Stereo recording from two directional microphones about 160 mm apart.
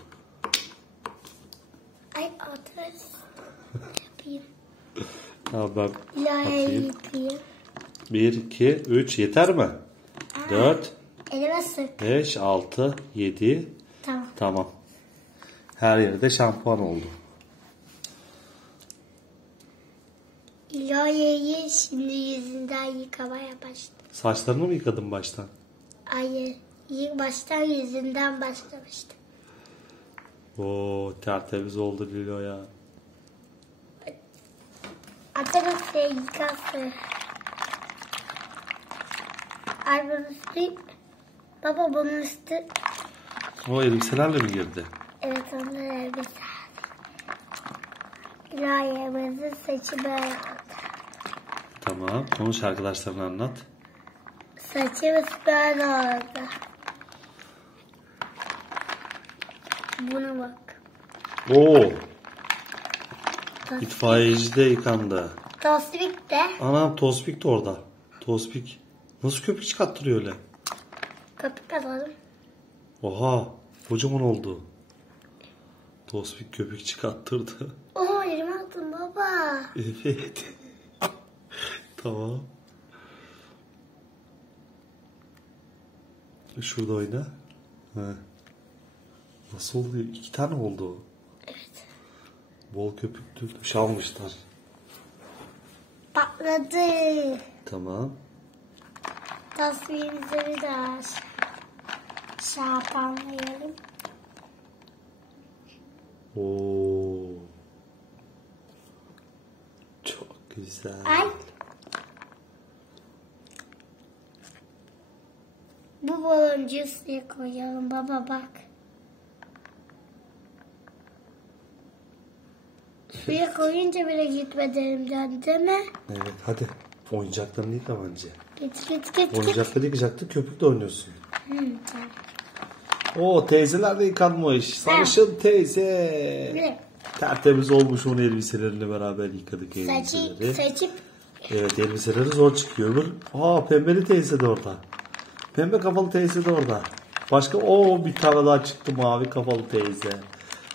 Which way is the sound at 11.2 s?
15° right (ahead or behind).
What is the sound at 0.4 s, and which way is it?
Finger snapping, 5° left (ahead or behind).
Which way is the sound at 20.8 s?
30° right (ahead or behind).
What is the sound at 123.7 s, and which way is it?
A child's voice, 70° right (ahead or behind).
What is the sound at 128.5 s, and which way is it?
Speech, 90° right.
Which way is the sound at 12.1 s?
Centre (ahead or behind).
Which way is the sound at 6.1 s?
15° right (ahead or behind).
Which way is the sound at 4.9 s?
10° left (ahead or behind).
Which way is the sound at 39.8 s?
10° right (ahead or behind).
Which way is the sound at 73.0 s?
5° right (ahead or behind).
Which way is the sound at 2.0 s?
55° right (ahead or behind).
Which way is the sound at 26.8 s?
25° right (ahead or behind).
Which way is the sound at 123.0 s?
70° right (ahead or behind).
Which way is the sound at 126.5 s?
30° right (ahead or behind).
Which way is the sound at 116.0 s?
50° right (ahead or behind).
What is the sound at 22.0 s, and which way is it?
Child singing, 30° right (ahead or behind).